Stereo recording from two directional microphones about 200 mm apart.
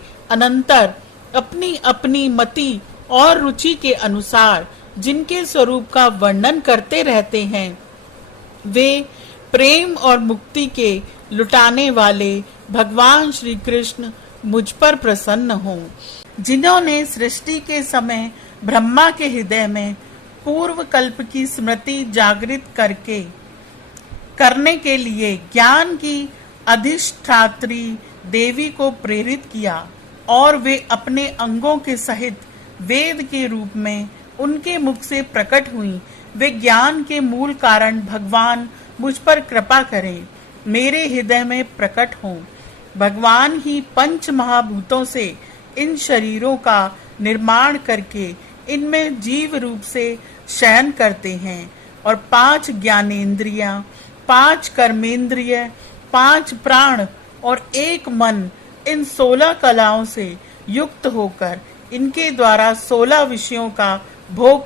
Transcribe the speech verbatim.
अनंतर अपनी अपनी मति और रुचि के अनुसार जिनके स्वरूप का वर्णन करते रहते हैं, वे प्रेम और मुक्ति के लुटाने वाले भगवान श्री कृष्ण मुझ पर प्रसन्न हों। जिन्होंने सृष्टि के समय ब्रह्मा के हृदय में पूर्व कल्प की स्मृति जागृत करके करने के लिए ज्ञान की अधिष्ठात्री देवी को प्रेरित किया और वे अपने अंगों के सहित वेद के रूप में उनके मुख से प्रकट हुई, वे ज्ञान के मूल कारण भगवान मुझ पर कृपा करें, मेरे हृदय में प्रकट हों। भगवान ही पंच महाभूतों से इन शरीरों का निर्माण करके इनमें जीव रूप से शयन करते हैं और पांच ज्ञानेंद्रियां, पांच कर्मेंद्रिय, पांच प्राण और एक मन इन सोलह कलाओं से युक्त होकर इनके द्वारा सोलह विषयों का भोग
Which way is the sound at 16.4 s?
20° left (ahead or behind).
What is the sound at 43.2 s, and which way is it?
A woman's voice, 20° left (ahead or behind).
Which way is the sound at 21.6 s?
20° left (ahead or behind).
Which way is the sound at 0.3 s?
30° left (ahead or behind).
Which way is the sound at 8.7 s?
30° left (ahead or behind).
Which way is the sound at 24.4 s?
15° left (ahead or behind).